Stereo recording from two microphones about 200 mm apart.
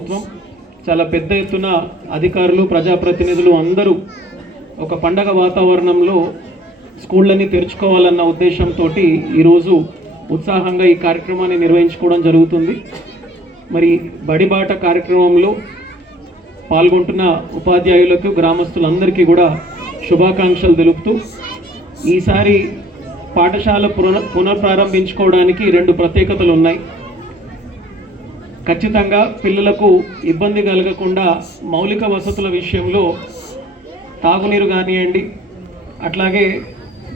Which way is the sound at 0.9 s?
45° right (ahead or behind).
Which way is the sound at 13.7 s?
45° right (ahead or behind).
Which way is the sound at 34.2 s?
45° right (ahead or behind).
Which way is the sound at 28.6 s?
45° right (ahead or behind).